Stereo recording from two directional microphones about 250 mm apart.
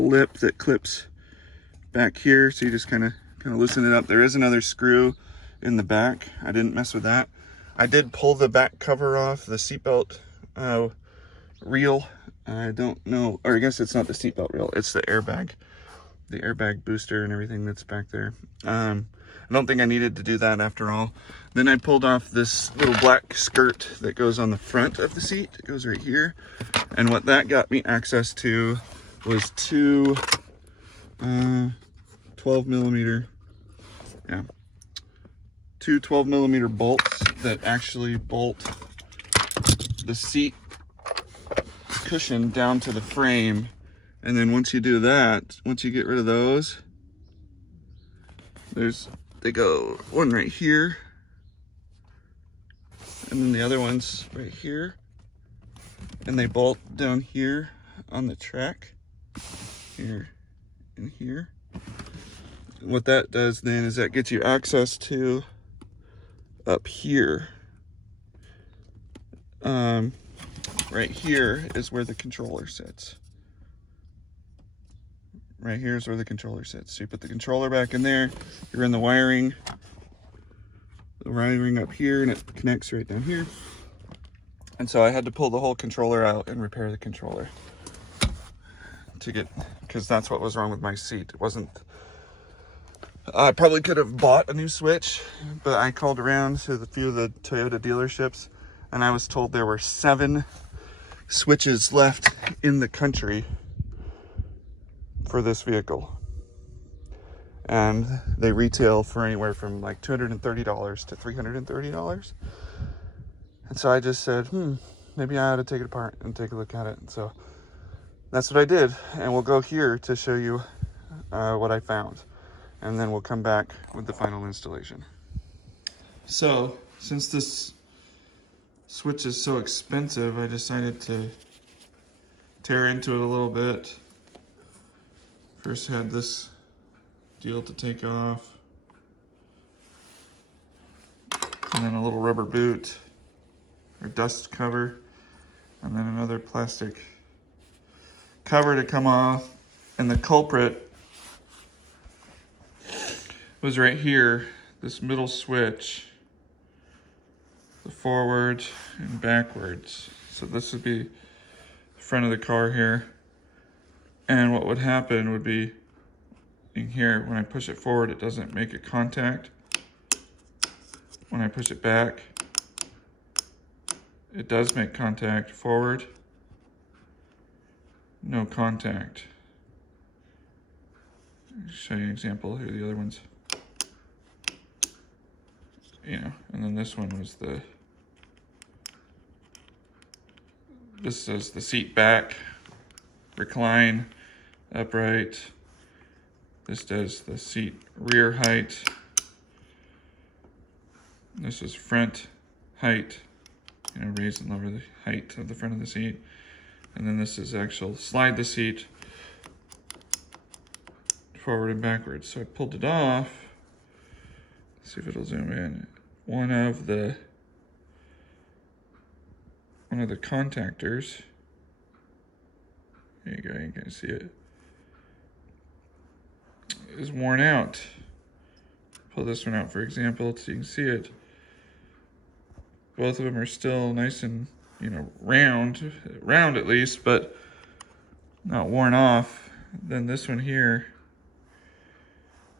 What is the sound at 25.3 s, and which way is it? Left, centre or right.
Speech, centre.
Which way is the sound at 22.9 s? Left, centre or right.
Centre.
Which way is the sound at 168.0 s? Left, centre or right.
Centre.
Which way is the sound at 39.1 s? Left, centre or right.
Right.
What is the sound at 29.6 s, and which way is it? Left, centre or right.
Speech, right.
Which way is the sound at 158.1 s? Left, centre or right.
Centre.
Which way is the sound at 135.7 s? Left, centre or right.
Centre.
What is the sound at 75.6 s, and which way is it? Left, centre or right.
Speech, centre.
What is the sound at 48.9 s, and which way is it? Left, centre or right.
Speech, centre.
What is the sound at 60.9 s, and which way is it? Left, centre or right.
Speech, centre.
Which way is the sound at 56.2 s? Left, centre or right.
Centre.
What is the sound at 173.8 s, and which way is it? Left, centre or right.
Speech, centre.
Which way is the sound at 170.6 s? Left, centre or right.
Centre.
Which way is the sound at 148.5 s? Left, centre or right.
Centre.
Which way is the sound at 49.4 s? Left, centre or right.
Centre.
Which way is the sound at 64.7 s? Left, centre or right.
Right.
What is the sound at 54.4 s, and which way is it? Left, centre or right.
Speech, centre.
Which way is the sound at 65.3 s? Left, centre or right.
Centre.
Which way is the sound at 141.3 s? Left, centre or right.
Centre.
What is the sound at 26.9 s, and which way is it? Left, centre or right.
Speech, centre.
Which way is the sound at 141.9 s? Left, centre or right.
Centre.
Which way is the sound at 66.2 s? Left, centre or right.
Centre.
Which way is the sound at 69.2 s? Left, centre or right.
Centre.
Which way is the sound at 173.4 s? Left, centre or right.
Centre.